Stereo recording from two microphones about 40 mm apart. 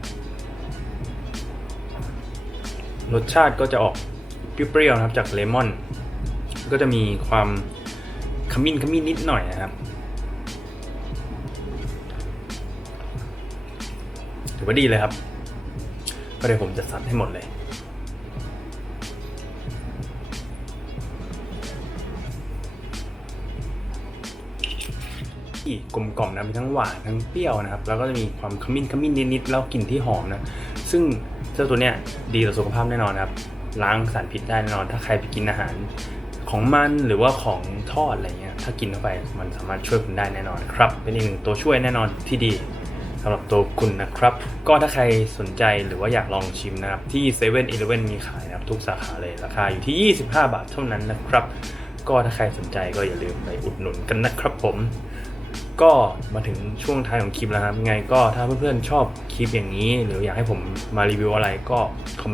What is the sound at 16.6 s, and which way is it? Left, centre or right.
Speech, centre.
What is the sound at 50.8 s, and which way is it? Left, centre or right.
Speech, centre.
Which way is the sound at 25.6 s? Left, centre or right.
Centre.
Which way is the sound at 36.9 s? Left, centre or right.
Centre.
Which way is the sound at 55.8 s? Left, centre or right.
Centre.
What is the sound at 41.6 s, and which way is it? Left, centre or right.
Speech, centre.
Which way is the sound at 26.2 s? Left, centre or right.
Centre.